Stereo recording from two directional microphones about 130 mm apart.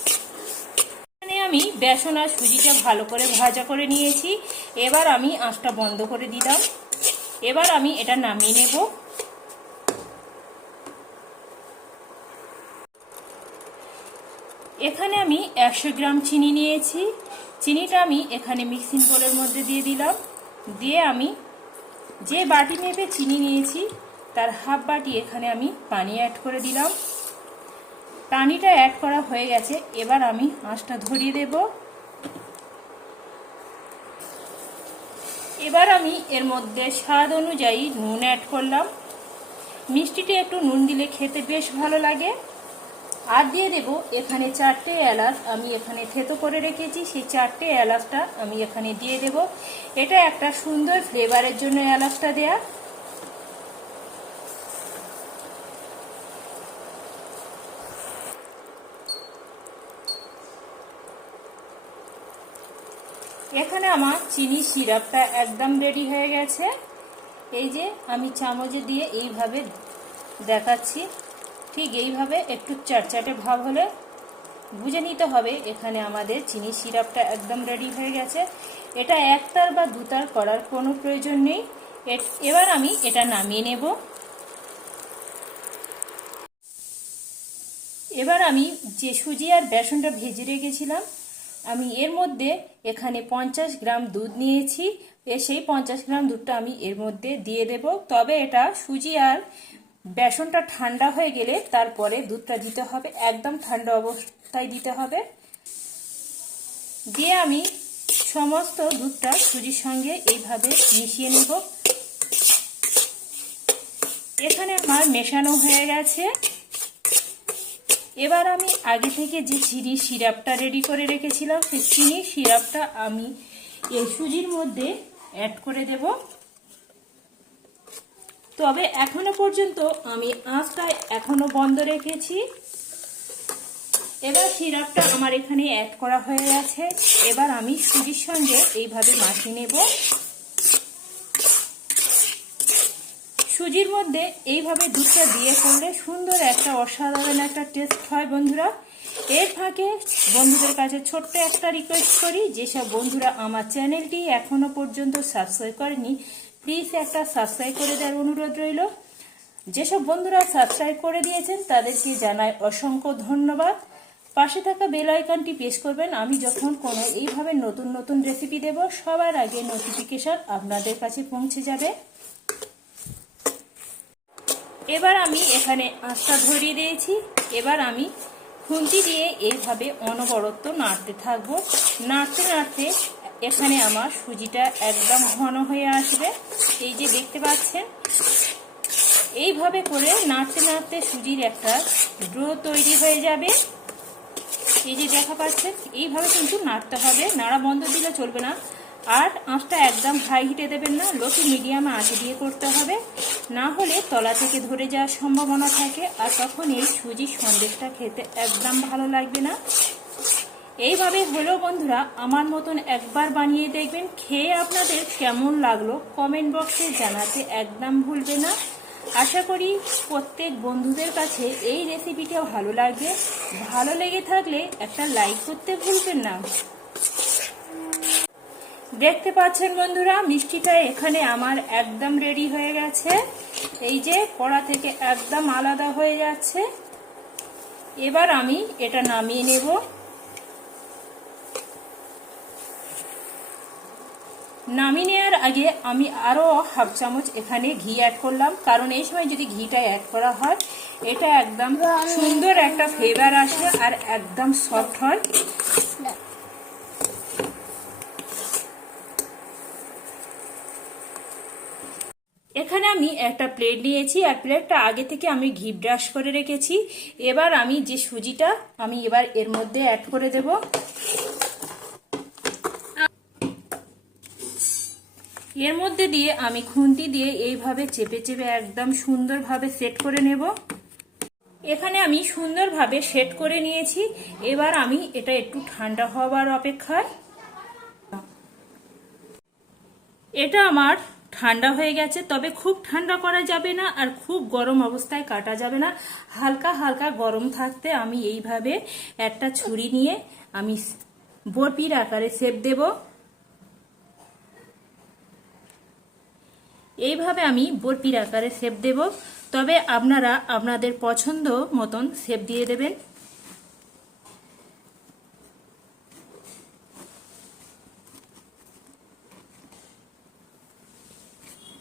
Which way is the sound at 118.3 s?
5° right (ahead or behind).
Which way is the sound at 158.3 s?
15° right (ahead or behind).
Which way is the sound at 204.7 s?
10° right (ahead or behind).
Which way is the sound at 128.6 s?
35° right (ahead or behind).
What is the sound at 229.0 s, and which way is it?
A woman's voice, 15° right (ahead or behind).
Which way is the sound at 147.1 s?
30° right (ahead or behind).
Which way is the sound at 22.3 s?
20° right (ahead or behind).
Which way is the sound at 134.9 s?
70° right (ahead or behind).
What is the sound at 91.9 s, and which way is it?
Speech, 20° right (ahead or behind).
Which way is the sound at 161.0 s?
20° right (ahead or behind).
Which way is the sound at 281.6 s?
15° right (ahead or behind).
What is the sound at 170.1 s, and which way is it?
A woman's voice, 15° right (ahead or behind).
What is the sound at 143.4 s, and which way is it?
A woman's voice, 15° right (ahead or behind).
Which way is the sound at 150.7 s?
15° right (ahead or behind).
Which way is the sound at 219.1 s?
10° right (ahead or behind).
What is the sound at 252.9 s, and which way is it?
A woman's voice, 20° right (ahead or behind).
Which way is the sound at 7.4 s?
5° right (ahead or behind).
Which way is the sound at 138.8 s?
15° right (ahead or behind).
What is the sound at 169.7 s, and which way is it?
Speech, 5° left (ahead or behind).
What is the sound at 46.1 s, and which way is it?
Speech, 25° right (ahead or behind).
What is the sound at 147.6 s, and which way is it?
Speech, 15° right (ahead or behind).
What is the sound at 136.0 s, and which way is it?
Speech, 15° right (ahead or behind).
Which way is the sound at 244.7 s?
15° right (ahead or behind).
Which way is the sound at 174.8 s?
15° right (ahead or behind).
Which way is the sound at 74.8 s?
20° right (ahead or behind).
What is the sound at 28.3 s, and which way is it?
A woman's voice, 10° right (ahead or behind).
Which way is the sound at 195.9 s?
10° right (ahead or behind).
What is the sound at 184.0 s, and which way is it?
Speech, 15° right (ahead or behind).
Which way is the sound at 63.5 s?
20° right (ahead or behind).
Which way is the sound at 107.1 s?
20° right (ahead or behind).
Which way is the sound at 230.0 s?
15° right (ahead or behind).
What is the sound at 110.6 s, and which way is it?
Speech, 25° right (ahead or behind).